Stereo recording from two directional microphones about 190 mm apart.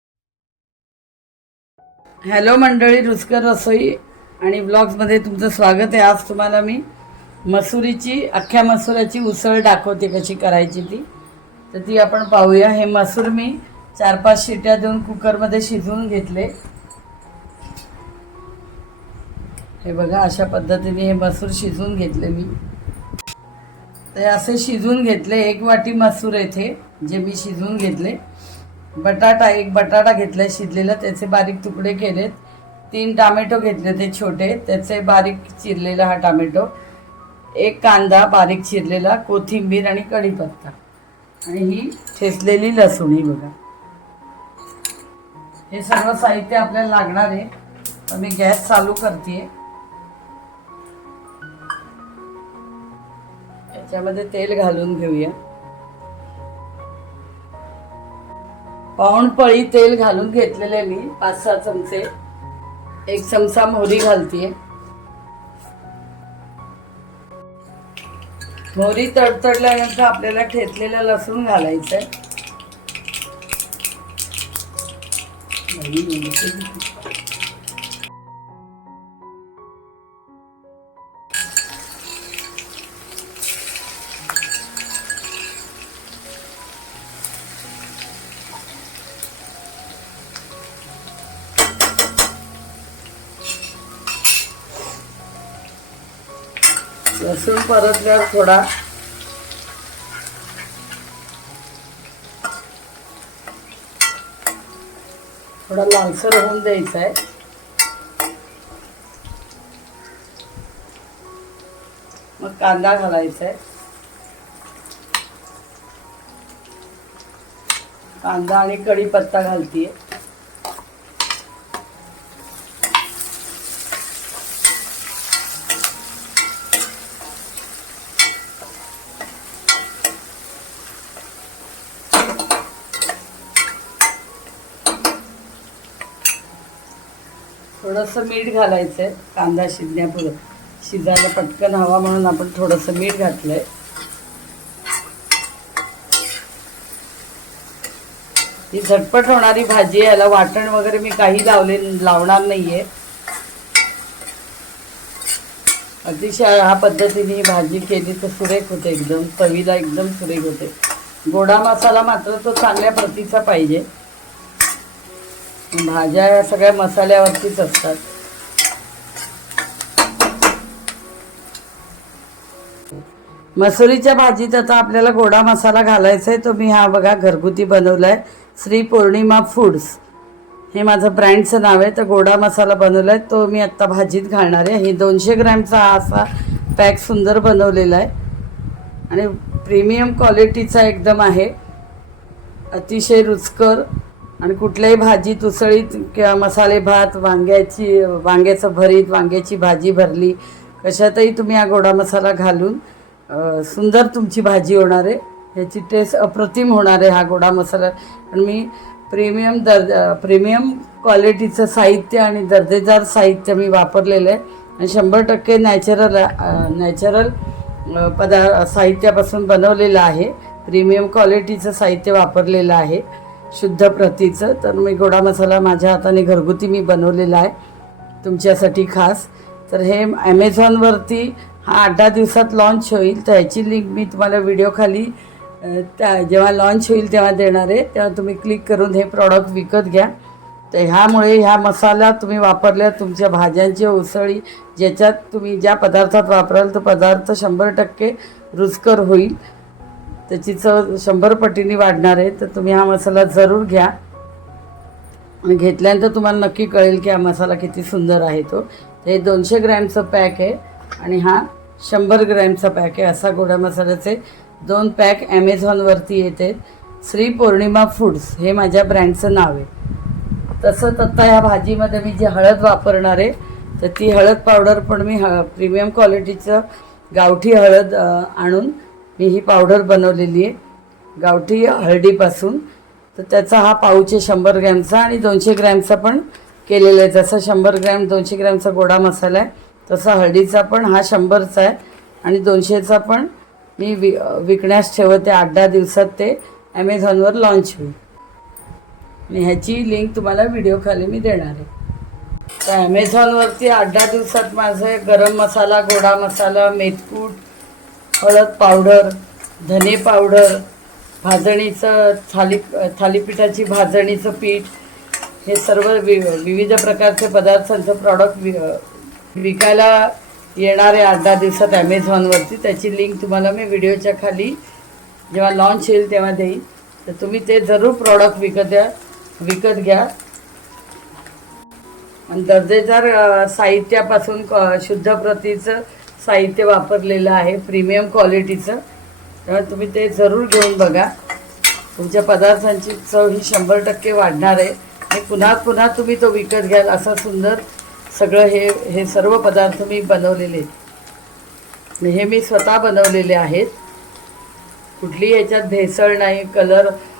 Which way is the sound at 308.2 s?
40° right (ahead or behind).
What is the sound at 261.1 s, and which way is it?
Speech, 25° right (ahead or behind).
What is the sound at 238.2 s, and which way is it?
Speech, 40° right (ahead or behind).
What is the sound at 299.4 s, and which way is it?
Speech, 50° right (ahead or behind).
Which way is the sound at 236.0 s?
45° right (ahead or behind).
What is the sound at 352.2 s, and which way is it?
Speech, 50° right (ahead or behind).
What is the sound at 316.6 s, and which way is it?
Speech, 45° right (ahead or behind).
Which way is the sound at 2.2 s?
60° right (ahead or behind).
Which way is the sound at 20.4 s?
40° right (ahead or behind).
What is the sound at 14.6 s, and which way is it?
Speech, 50° right (ahead or behind).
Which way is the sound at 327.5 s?
45° right (ahead or behind).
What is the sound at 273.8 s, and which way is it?
A man's voice, 50° right (ahead or behind).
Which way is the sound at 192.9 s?
50° right (ahead or behind).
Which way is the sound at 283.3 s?
45° right (ahead or behind).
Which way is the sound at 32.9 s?
55° right (ahead or behind).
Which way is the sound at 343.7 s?
45° right (ahead or behind).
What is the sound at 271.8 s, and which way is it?
Speech, 15° right (ahead or behind).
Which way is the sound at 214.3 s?
45° right (ahead or behind).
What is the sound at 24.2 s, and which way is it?
Speech, 50° right (ahead or behind).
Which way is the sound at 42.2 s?
40° right (ahead or behind).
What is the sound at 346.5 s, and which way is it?
Speech, 50° right (ahead or behind).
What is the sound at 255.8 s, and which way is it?
Speech, 45° right (ahead or behind).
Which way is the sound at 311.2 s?
45° right (ahead or behind).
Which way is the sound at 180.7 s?
40° right (ahead or behind).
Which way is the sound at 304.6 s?
40° right (ahead or behind).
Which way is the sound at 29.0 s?
45° right (ahead or behind).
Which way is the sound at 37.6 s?
45° right (ahead or behind).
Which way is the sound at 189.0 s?
50° right (ahead or behind).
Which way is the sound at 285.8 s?
40° right (ahead or behind).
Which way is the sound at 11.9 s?
55° right (ahead or behind).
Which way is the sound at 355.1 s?
55° right (ahead or behind).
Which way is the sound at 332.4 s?
45° right (ahead or behind).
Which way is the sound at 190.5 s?
50° right (ahead or behind).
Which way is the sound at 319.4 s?
45° right (ahead or behind).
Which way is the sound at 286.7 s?
45° right (ahead or behind).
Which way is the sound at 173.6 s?
45° right (ahead or behind).